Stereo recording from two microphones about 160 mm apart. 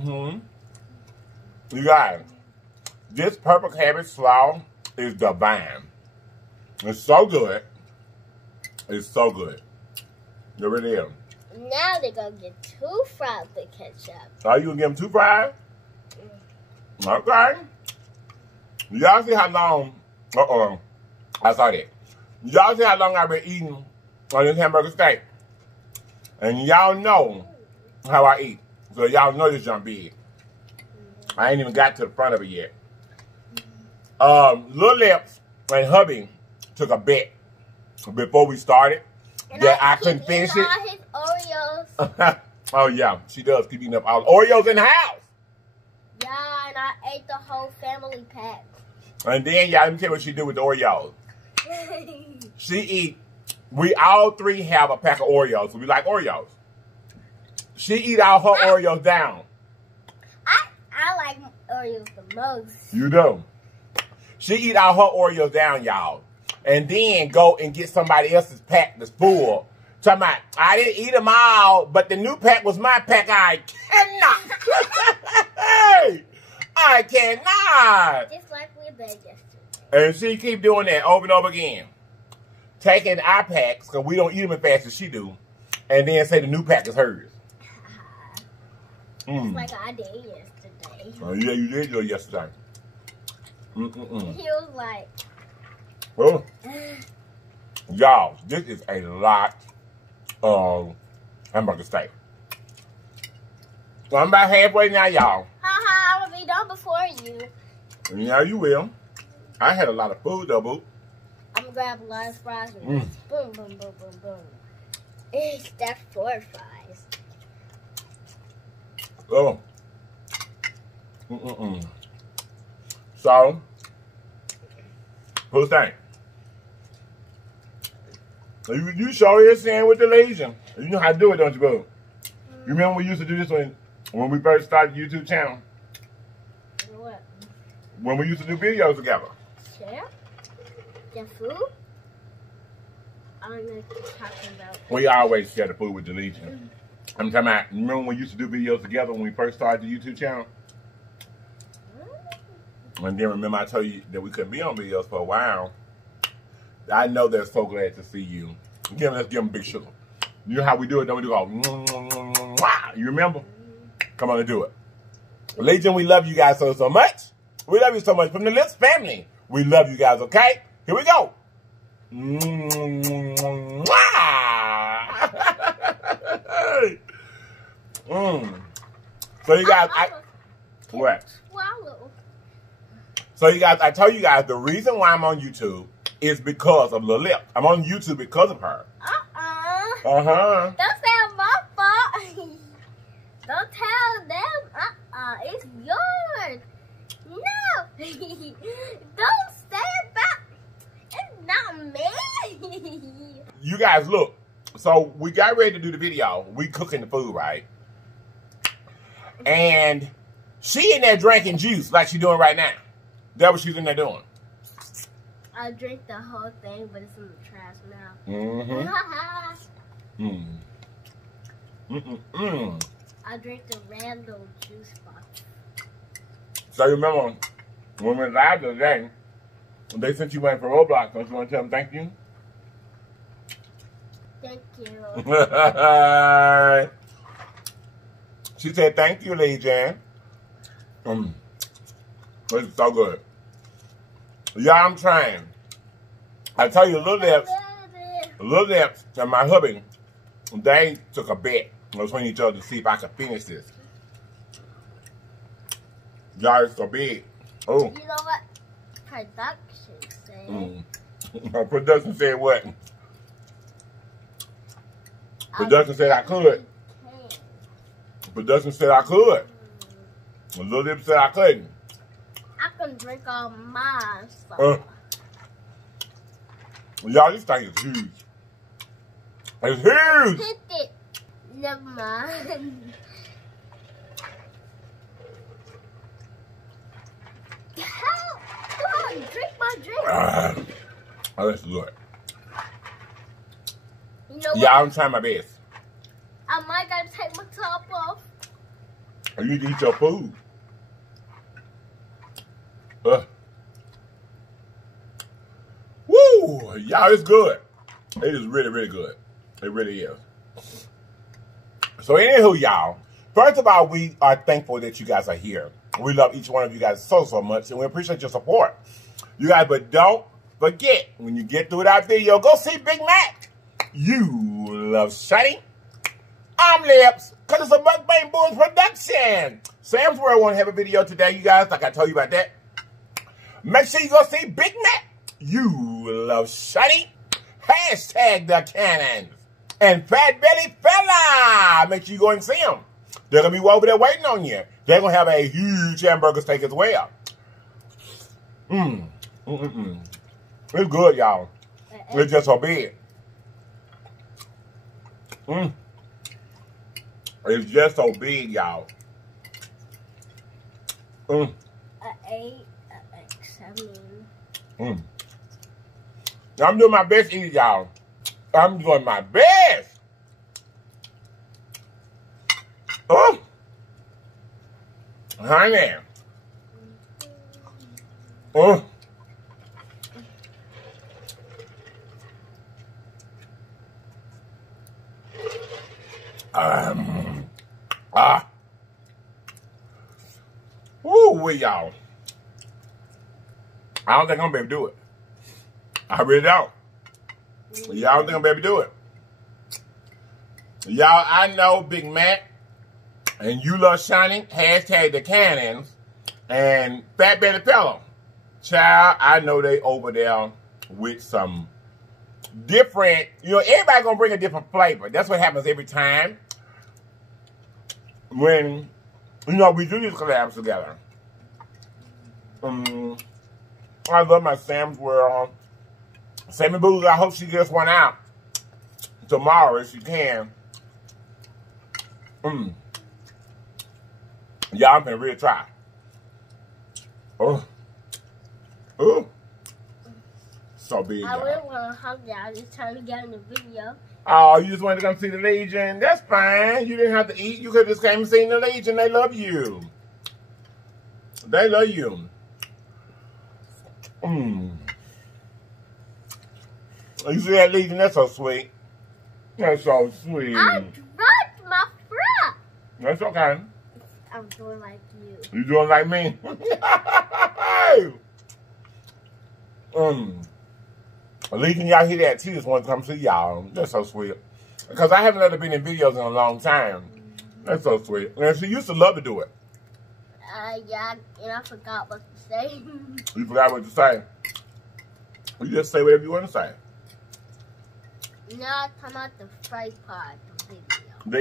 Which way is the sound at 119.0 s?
20° right (ahead or behind).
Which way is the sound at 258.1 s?
10° left (ahead or behind).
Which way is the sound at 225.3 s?
25° right (ahead or behind).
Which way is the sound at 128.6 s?
20° right (ahead or behind).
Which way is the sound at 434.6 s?
20° right (ahead or behind).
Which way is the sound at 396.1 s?
10° right (ahead or behind).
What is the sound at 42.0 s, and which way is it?
A man's voice, 15° right (ahead or behind).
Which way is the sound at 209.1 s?
20° right (ahead or behind).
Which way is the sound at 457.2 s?
20° right (ahead or behind).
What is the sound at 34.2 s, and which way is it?
A man's voice, 20° right (ahead or behind).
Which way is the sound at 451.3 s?
25° right (ahead or behind).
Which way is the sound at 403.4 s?
20° right (ahead or behind).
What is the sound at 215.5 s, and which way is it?
A woman's voice, 10° left (ahead or behind).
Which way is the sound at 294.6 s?
20° right (ahead or behind).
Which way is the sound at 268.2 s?
20° right (ahead or behind).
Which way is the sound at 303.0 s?
25° right (ahead or behind).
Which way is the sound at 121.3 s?
20° right (ahead or behind).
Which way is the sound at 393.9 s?
10° right (ahead or behind).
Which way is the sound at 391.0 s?
20° right (ahead or behind).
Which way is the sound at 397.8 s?
20° right (ahead or behind).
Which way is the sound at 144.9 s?
10° right (ahead or behind).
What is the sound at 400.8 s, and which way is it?
Speech, 25° right (ahead or behind).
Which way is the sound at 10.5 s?
25° right (ahead or behind).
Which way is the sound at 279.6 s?
20° right (ahead or behind).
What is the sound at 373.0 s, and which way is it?
Dog, 20° right (ahead or behind).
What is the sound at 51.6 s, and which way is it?
A woman's voice, 10° left (ahead or behind).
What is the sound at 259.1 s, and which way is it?
A woman's voice, 10° left (ahead or behind).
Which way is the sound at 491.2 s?
15° right (ahead or behind).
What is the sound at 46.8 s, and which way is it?
A woman's voice, 10° left (ahead or behind).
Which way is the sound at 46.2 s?
10° left (ahead or behind).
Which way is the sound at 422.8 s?
20° right (ahead or behind).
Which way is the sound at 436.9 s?
25° right (ahead or behind).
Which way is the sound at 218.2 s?
20° right (ahead or behind).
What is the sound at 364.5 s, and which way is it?
Typing, 15° right (ahead or behind).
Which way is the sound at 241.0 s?
20° right (ahead or behind).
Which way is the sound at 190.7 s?
5° left (ahead or behind).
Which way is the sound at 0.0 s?
30° right (ahead or behind).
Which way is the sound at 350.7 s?
20° right (ahead or behind).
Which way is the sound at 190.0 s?
15° right (ahead or behind).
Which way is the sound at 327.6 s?
20° right (ahead or behind).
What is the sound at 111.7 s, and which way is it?
A woman's voice, 10° left (ahead or behind).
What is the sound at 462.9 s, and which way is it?
Speech, 10° right (ahead or behind).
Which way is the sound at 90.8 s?
25° right (ahead or behind).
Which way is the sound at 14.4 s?
15° right (ahead or behind).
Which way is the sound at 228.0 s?
10° right (ahead or behind).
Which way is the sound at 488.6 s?
5° left (ahead or behind).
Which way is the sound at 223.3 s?
10° left (ahead or behind).